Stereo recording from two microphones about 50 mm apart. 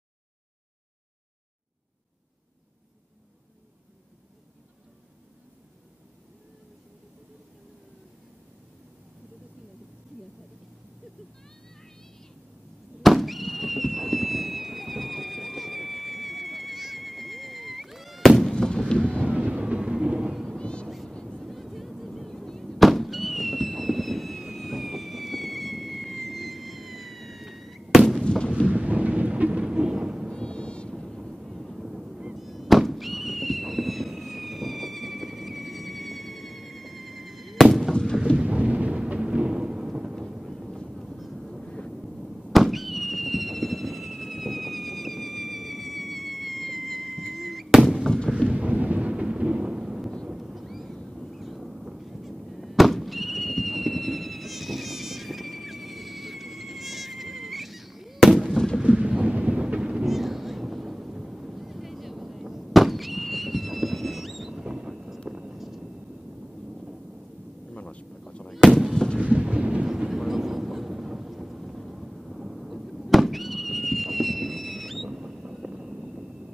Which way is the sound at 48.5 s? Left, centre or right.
Right.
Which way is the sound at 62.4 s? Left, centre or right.
Centre.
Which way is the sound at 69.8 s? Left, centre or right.
Centre.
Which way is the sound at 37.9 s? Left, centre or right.
Centre.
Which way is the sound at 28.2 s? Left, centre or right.
Centre.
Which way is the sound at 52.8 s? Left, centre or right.
Centre.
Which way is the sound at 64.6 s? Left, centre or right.
Centre.